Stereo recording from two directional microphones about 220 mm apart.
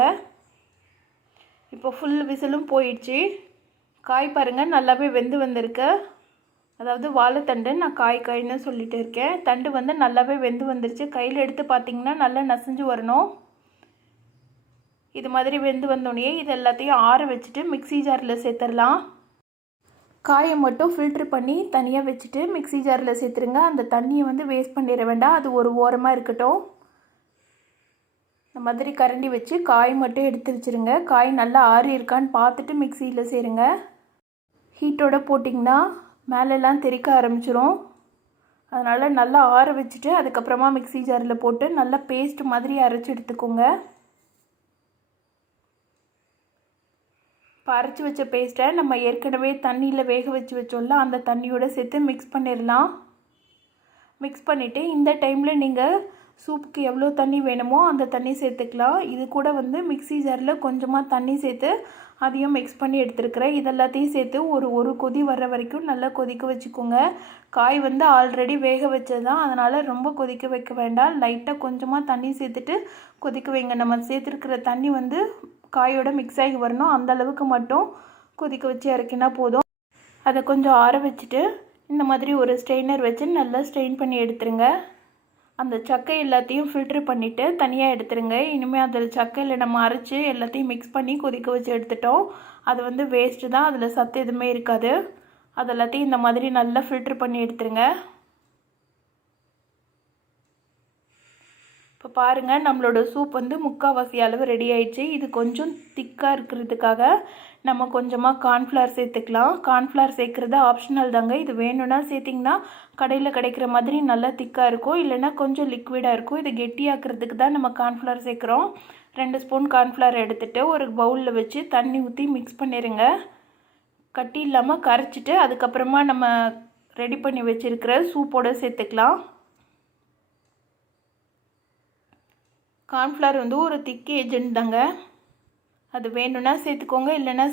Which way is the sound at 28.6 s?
15° right (ahead or behind).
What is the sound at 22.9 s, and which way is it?
A woman's voice, 15° right (ahead or behind).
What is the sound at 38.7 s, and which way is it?
A woman's voice, 15° right (ahead or behind).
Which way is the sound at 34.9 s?
10° right (ahead or behind).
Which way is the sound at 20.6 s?
15° right (ahead or behind).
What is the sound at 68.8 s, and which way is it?
A woman's voice, 15° right (ahead or behind).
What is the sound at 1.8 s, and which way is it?
A woman's voice, 10° right (ahead or behind).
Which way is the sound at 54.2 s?
15° right (ahead or behind).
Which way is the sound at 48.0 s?
15° right (ahead or behind).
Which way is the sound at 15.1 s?
10° right (ahead or behind).